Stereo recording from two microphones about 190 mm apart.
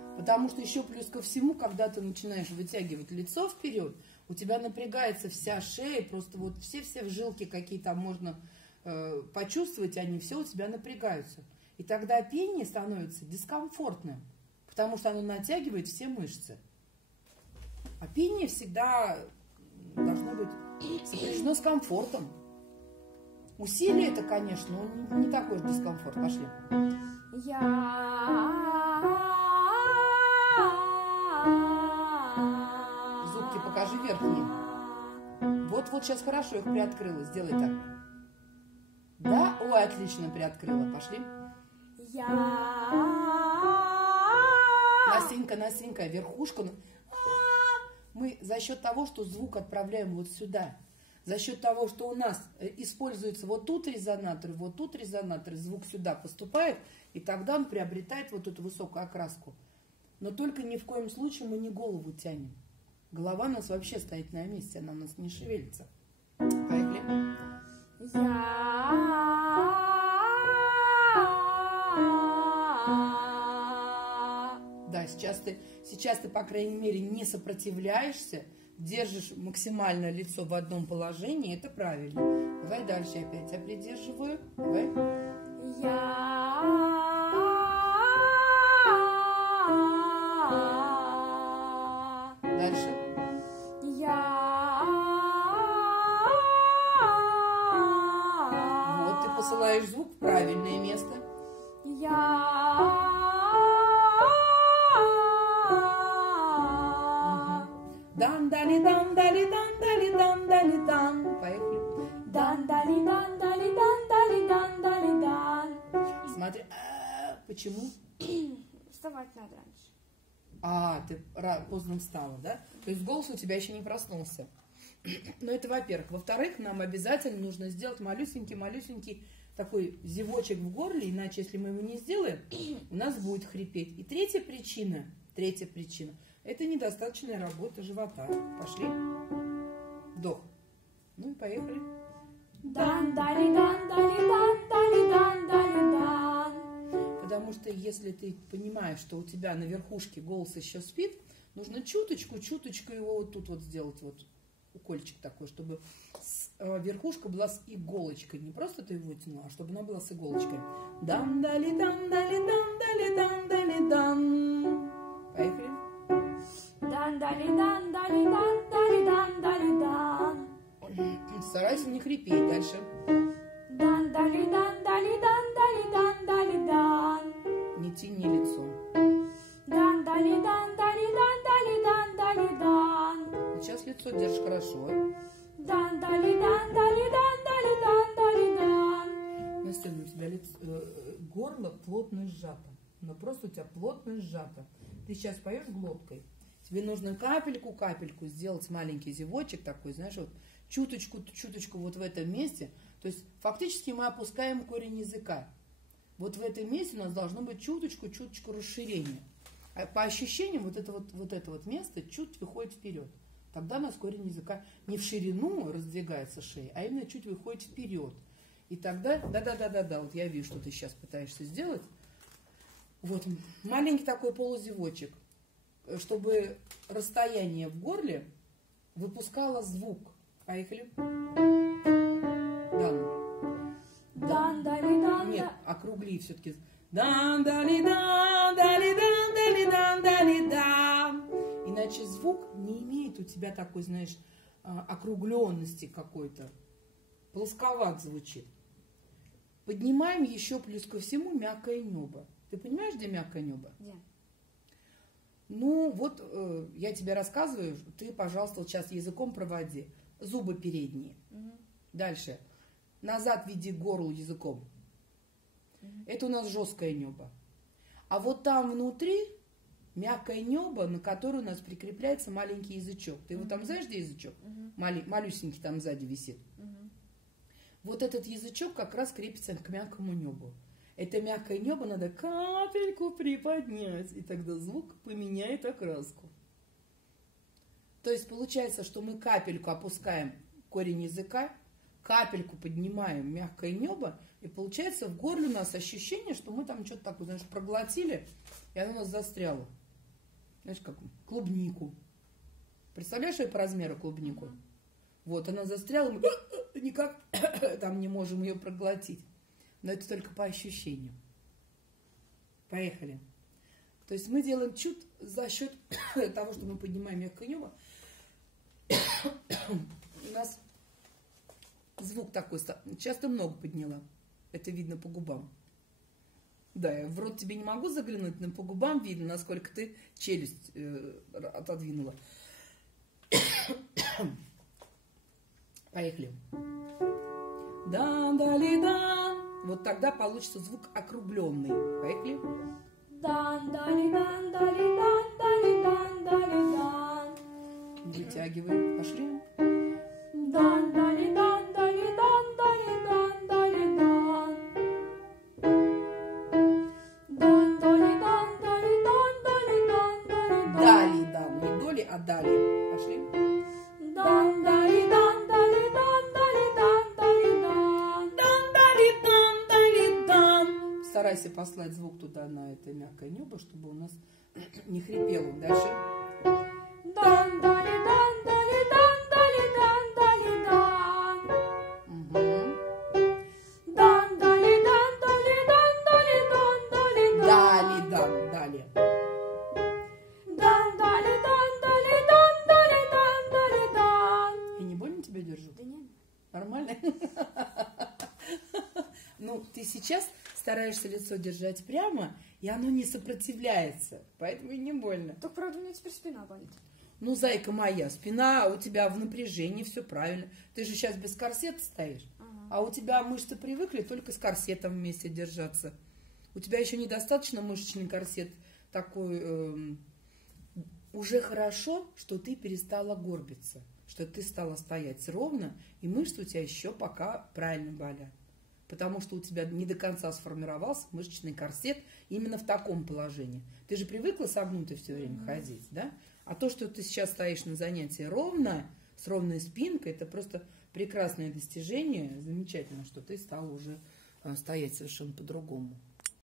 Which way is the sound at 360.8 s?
40° right (ahead or behind).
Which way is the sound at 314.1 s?
50° right (ahead or behind).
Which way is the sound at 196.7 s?
45° right (ahead or behind).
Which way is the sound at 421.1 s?
50° right (ahead or behind).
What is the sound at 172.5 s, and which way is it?
Speech, 45° right (ahead or behind).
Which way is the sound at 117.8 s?
15° right (ahead or behind).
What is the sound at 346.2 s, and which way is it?
Music, 20° right (ahead or behind).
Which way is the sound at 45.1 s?
45° right (ahead or behind).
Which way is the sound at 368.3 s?
45° right (ahead or behind).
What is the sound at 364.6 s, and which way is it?
Music, 45° right (ahead or behind).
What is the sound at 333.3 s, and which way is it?
Cough, 50° right (ahead or behind).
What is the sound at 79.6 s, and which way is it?
Speech, 45° right (ahead or behind).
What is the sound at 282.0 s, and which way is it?
Speech, 45° right (ahead or behind).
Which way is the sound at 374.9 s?
45° right (ahead or behind).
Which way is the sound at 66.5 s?
40° right (ahead or behind).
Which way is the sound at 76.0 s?
45° right (ahead or behind).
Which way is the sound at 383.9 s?
15° right (ahead or behind).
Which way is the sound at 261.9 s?
50° right (ahead or behind).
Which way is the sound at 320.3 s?
50° right (ahead or behind).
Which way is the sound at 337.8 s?
50° right (ahead or behind).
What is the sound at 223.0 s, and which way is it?
Speech, 45° right (ahead or behind).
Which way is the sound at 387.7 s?
15° right (ahead or behind).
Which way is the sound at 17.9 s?
45° right (ahead or behind).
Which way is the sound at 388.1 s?
45° right (ahead or behind).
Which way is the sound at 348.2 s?
40° right (ahead or behind).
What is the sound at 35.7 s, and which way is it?
A woman's voice, 45° right (ahead or behind).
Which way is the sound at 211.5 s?
40° right (ahead or behind).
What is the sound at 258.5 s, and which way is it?
A woman's voice, 50° right (ahead or behind).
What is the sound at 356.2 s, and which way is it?
Music, 40° right (ahead or behind).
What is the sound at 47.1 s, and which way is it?
Speech, 40° right (ahead or behind).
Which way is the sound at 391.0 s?
15° right (ahead or behind).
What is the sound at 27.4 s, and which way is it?
Music, 15° right (ahead or behind).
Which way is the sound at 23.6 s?
45° right (ahead or behind).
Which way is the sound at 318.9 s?
50° right (ahead or behind).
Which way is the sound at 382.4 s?
45° right (ahead or behind).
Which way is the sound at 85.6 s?
15° right (ahead or behind).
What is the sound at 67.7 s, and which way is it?
Music, 15° right (ahead or behind).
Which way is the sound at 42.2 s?
15° right (ahead or behind).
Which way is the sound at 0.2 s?
45° right (ahead or behind).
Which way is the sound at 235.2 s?
45° right (ahead or behind).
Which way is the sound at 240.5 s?
45° right (ahead or behind).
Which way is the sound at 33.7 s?
45° right (ahead or behind).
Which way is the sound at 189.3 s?
50° right (ahead or behind).